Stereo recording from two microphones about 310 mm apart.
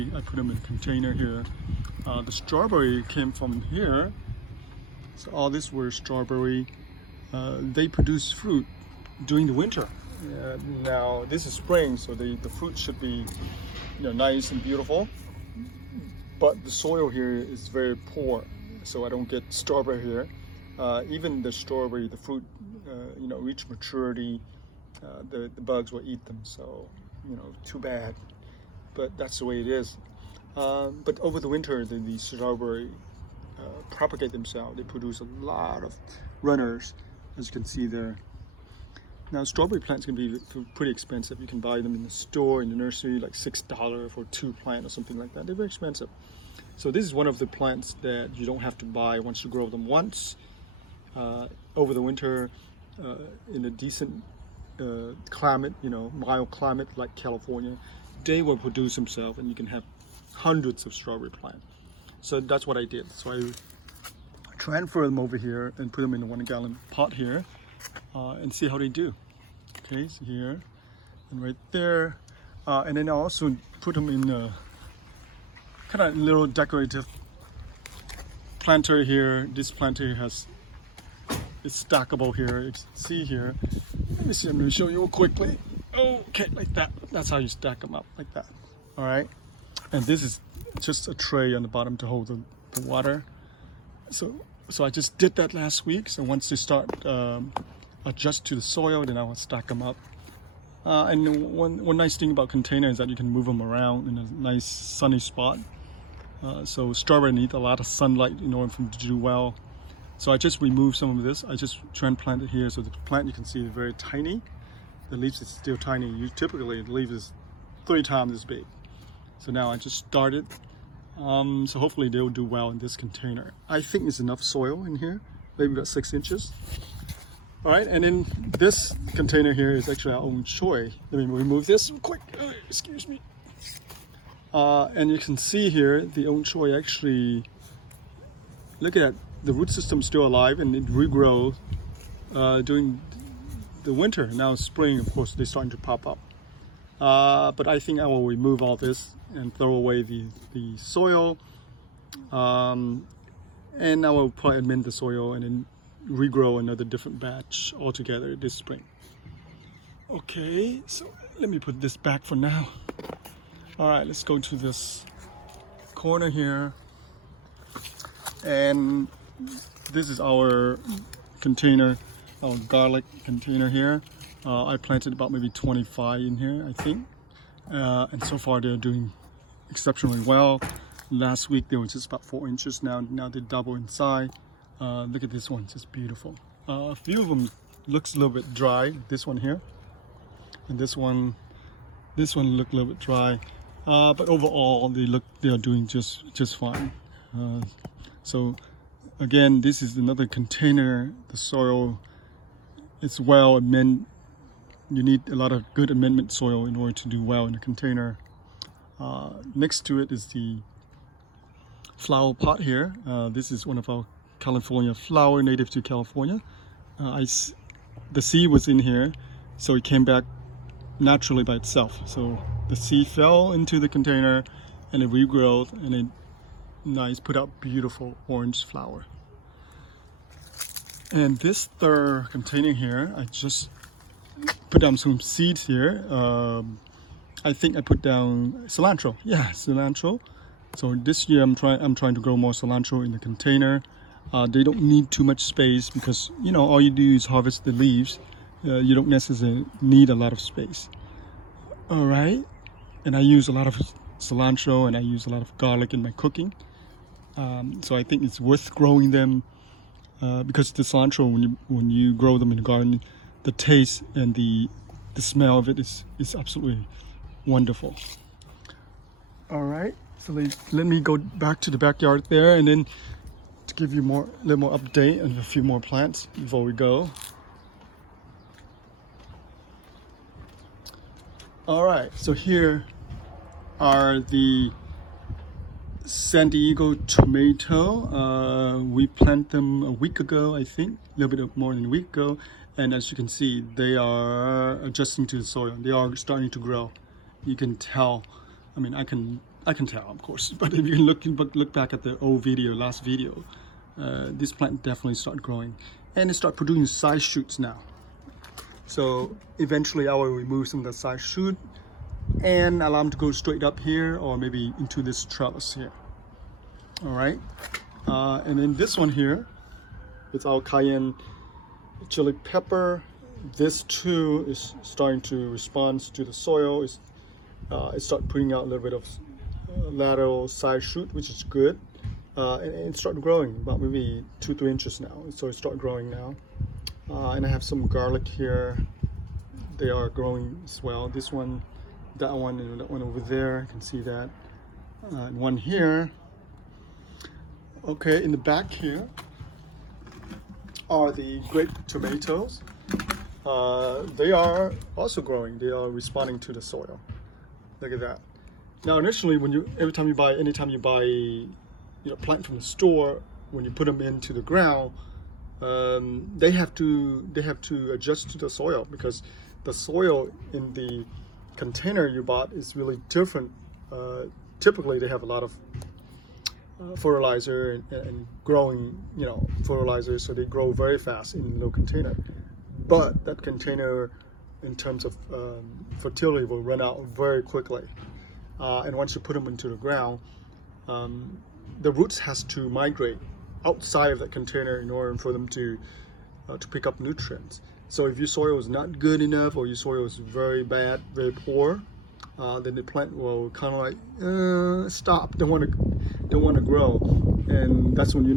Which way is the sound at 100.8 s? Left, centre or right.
Centre.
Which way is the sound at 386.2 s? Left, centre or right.
Centre.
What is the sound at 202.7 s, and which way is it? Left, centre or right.
Speech, centre.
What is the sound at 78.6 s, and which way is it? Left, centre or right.
Speech, centre.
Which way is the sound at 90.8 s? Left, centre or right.
Centre.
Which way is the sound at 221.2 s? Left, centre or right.
Right.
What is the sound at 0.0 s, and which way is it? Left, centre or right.
Speech, centre.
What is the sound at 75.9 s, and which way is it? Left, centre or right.
Speech, centre.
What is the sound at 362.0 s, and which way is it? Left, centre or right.
Speech, centre.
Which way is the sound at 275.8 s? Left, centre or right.
Centre.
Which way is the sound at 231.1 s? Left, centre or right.
Centre.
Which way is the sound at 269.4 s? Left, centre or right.
Centre.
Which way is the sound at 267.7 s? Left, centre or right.
Right.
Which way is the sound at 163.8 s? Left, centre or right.
Centre.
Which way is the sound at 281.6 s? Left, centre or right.
Centre.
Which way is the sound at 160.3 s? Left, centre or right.
Right.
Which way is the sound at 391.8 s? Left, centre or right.
Centre.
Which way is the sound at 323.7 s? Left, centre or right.
Right.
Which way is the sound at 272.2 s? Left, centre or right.
Centre.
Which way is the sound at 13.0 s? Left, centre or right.
Centre.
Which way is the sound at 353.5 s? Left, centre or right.
Centre.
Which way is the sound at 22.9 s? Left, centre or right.
Centre.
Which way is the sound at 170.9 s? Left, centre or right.
Centre.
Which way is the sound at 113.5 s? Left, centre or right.
Centre.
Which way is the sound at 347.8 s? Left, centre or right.
Centre.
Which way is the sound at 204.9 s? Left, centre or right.
Centre.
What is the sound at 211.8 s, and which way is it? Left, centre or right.
Speech, centre.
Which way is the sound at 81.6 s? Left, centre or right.
Centre.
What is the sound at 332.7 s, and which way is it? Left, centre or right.
A man's voice, centre.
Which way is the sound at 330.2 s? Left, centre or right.
Right.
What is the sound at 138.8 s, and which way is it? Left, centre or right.
Speech, centre.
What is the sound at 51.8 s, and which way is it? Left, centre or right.
Speech, centre.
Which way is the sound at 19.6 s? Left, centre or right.
Centre.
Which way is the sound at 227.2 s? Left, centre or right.
Centre.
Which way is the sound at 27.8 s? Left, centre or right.
Centre.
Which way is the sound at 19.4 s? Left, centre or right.
Right.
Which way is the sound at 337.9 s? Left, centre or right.
Right.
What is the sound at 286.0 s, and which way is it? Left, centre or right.
Speech, centre.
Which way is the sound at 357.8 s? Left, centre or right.
Centre.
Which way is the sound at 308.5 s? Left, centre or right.
Centre.